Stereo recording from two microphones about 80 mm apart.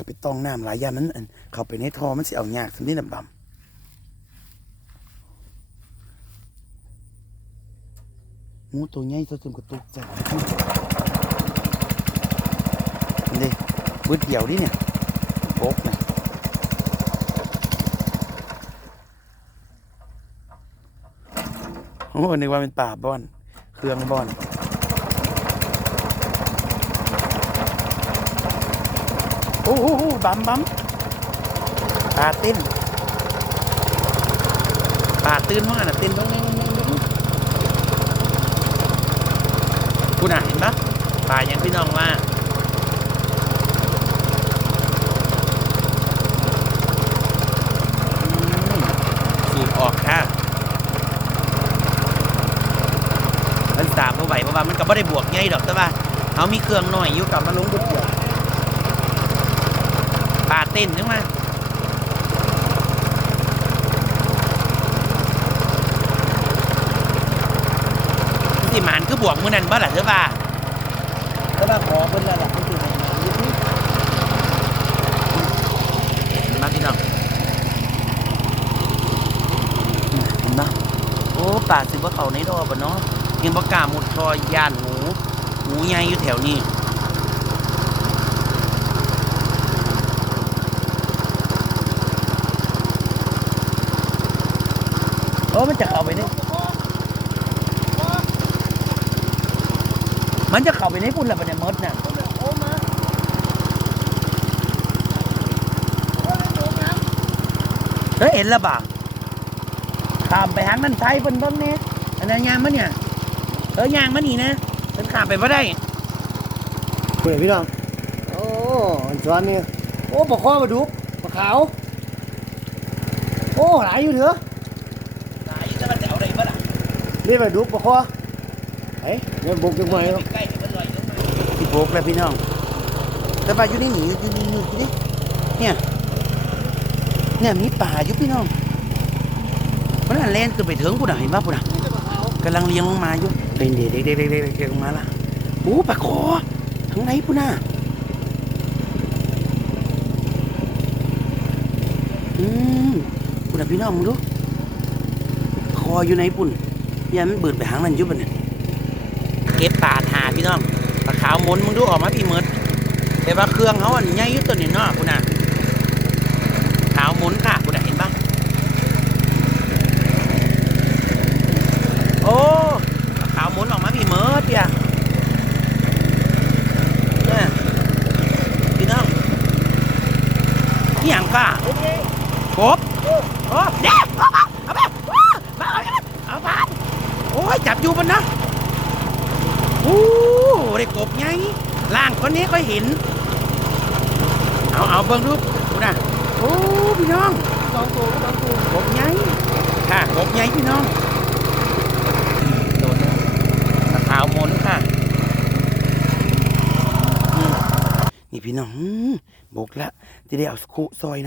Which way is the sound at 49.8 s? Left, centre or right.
Centre.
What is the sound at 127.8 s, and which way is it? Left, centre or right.
Speech, right.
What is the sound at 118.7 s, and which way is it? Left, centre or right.
Speech, right.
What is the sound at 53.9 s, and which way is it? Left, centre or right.
Vehicle, centre.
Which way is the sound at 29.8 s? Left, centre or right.
Left.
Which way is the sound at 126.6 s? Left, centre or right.
Left.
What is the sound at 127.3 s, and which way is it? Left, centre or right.
Speech, right.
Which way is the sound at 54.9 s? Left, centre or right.
Centre.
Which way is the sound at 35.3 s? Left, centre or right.
Centre.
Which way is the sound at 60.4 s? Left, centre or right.
Centre.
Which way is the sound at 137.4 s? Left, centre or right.
Centre.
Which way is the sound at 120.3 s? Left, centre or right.
Right.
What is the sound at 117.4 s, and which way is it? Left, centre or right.
Speech, right.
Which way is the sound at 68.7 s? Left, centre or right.
Centre.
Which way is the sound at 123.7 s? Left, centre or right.
Right.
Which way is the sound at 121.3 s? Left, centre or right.
Right.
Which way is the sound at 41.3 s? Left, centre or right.
Centre.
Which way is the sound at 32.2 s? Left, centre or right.
Left.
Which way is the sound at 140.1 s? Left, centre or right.
Centre.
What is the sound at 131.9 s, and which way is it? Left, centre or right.
Speech, left.